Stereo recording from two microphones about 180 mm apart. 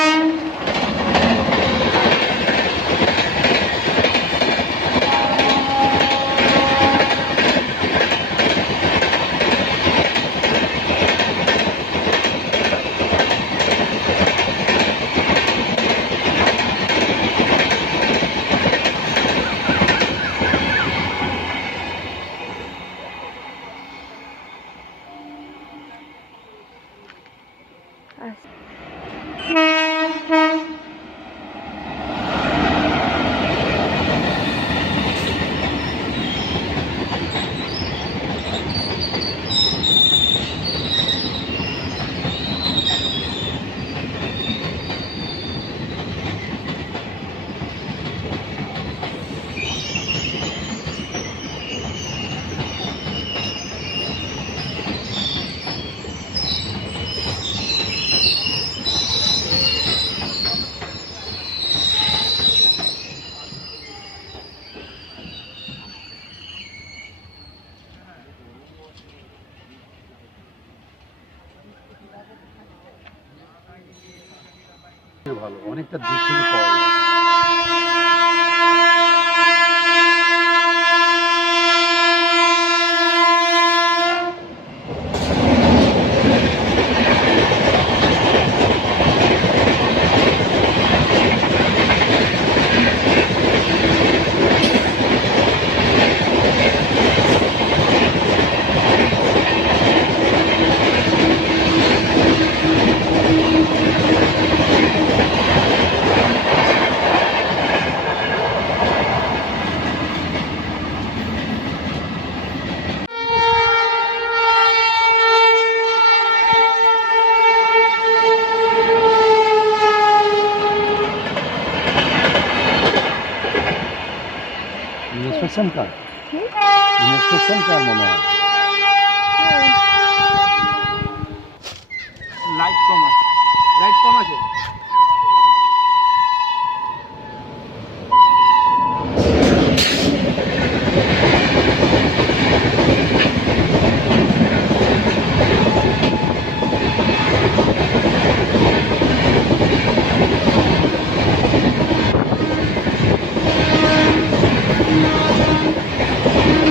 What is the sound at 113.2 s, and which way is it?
Siren, 20° right (ahead or behind).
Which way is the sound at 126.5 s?
15° left (ahead or behind).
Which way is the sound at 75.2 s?
5° left (ahead or behind).